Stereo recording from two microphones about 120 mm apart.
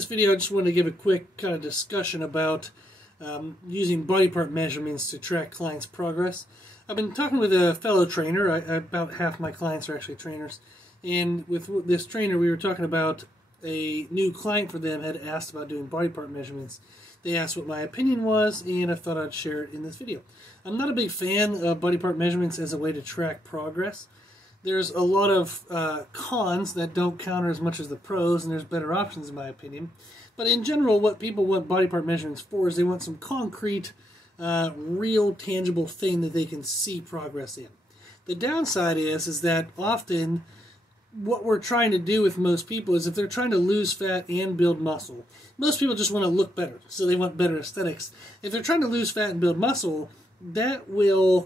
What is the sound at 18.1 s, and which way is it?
Speech, 15° left (ahead or behind).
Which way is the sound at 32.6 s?
5° left (ahead or behind).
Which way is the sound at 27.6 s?
20° left (ahead or behind).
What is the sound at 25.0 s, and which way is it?
Speech, 10° left (ahead or behind).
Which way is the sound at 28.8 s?
15° left (ahead or behind).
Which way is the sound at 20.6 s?
15° left (ahead or behind).